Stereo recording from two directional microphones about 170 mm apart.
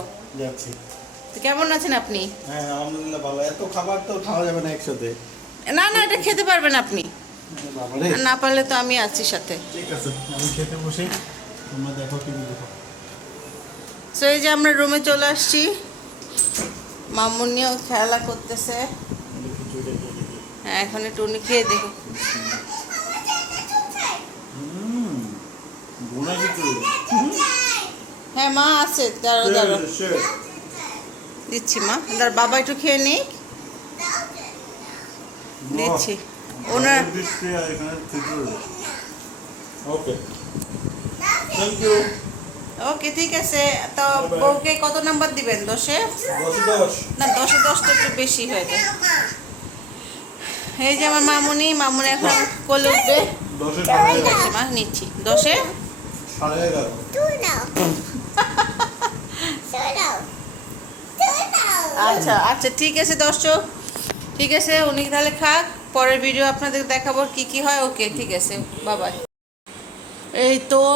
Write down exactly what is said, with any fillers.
যাচ্ছি। তো কেমন আছেন আপনি? হ্যাঁ আলহামদুলিল্লাহ ভালো। এত খাবার তো খাওয়া যাবে না একসাথে। না না এটা খেতে পারবেন আপনি, না পারলে তো আমি আছি সাথে। ঠিক আছে আমি খেতে বসি, তোমরা দেখো কি দেখো। সো এই যে আমরা রুমে চলে আসছি, মামুনিও খেলা করতেছে। হ্যাঁ এখন একটু উনি খেয়ে দেখো। হ্যাঁ মা আছে, দাঁড়ো দাঁড়ো দিচ্ছি মা, দাঁড় বাবা একটু খেয়ে নিক, দিচ্ছি ওনার। Okay thank you. ওকে ঠিক আছে। তো বউকে কত নাম্বার দিবেন? দশে দশ? না দশে দশ তো একটু বেশি হয়ে যায়। এই যে আমার মামুনি, মামুনি এখন কোলে উঠবে। ঠিক আছে মা নিচ্ছি। দশে সাড়ে এগারো। আচ্ছা আচ্ছা ঠিক আছে দর্শক, ঠিক আছে উনি তাহলে খাক, পরের ভিডিও আপনাদের দেখাবো কি কি হয়। ওকে ঠিক আছে বাবাই। এই তো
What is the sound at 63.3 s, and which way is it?
Speech, 25° left (ahead or behind).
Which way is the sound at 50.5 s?
10° right (ahead or behind).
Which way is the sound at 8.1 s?
Centre (ahead or behind).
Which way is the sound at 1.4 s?
15° right (ahead or behind).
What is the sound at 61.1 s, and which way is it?
Babbling, 35° left (ahead or behind).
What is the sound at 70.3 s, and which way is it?
Speech, 30° right (ahead or behind).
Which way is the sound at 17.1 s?
35° left (ahead or behind).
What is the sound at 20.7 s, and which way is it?
A woman's voice, centre (ahead or behind).